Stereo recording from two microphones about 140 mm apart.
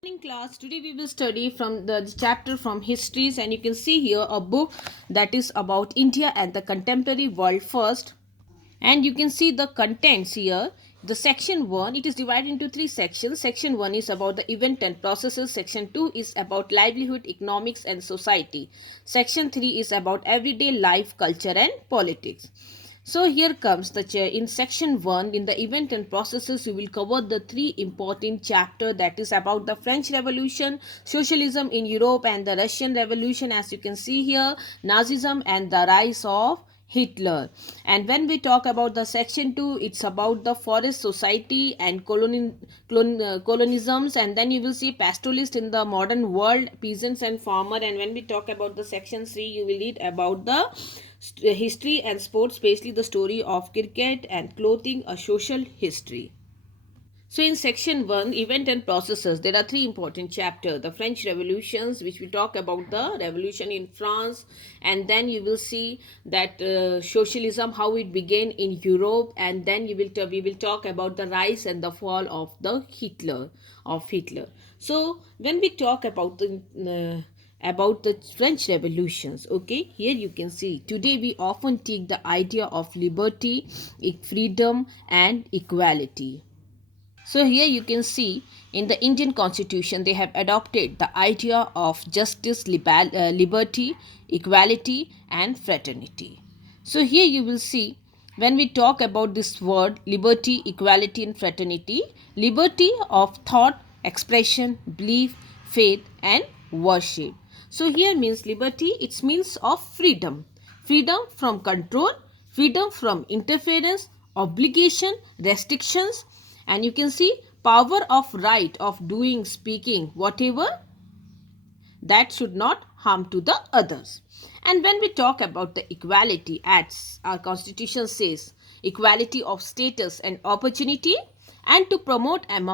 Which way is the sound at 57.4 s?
45° left (ahead or behind).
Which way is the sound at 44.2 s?
30° left (ahead or behind).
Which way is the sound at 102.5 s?
35° left (ahead or behind).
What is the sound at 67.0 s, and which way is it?
Speech, 40° left (ahead or behind).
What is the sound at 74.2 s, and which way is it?
Speech, 45° left (ahead or behind).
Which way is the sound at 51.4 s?
55° left (ahead or behind).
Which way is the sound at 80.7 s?
30° left (ahead or behind).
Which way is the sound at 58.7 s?
35° left (ahead or behind).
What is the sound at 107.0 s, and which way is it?
Speech, 30° right (ahead or behind).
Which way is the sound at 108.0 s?
30° left (ahead or behind).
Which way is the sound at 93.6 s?
35° right (ahead or behind).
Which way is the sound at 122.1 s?
30° left (ahead or behind).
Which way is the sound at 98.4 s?
35° left (ahead or behind).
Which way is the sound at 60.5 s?
45° left (ahead or behind).